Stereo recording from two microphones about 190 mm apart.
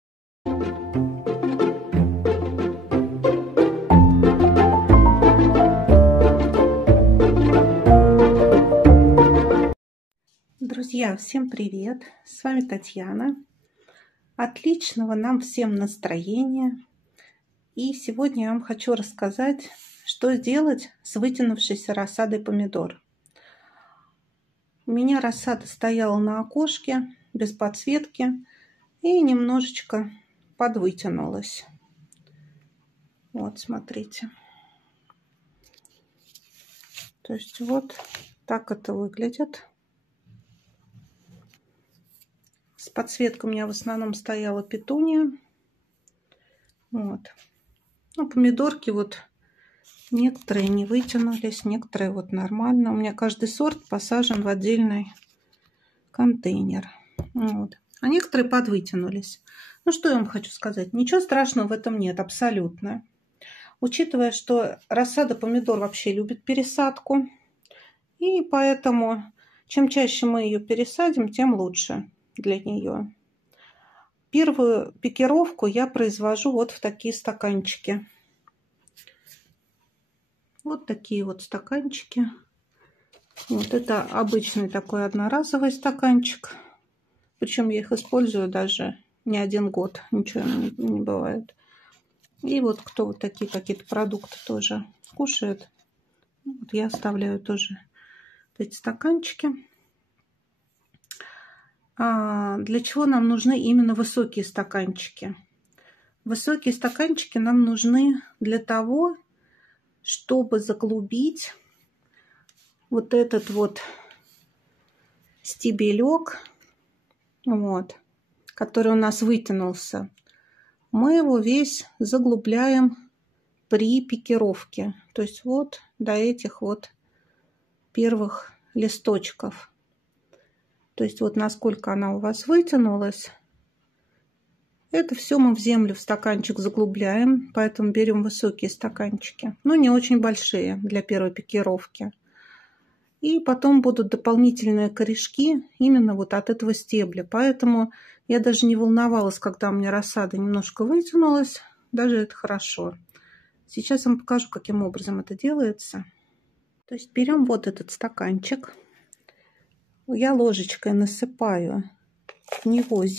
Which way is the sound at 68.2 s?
5° left (ahead or behind).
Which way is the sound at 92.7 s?
5° left (ahead or behind).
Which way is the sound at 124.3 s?
Centre (ahead or behind).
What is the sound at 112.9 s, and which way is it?
Speech, 10° left (ahead or behind).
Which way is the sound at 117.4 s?
10° left (ahead or behind).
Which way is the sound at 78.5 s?
15° left (ahead or behind).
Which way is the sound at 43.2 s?
5° left (ahead or behind).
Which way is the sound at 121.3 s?
Centre (ahead or behind).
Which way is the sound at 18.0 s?
Centre (ahead or behind).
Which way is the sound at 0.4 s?
Centre (ahead or behind).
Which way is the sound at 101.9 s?
10° left (ahead or behind).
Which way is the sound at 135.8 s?
5° left (ahead or behind).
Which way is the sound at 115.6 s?
Centre (ahead or behind).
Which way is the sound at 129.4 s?
15° left (ahead or behind).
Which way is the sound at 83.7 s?
10° left (ahead or behind).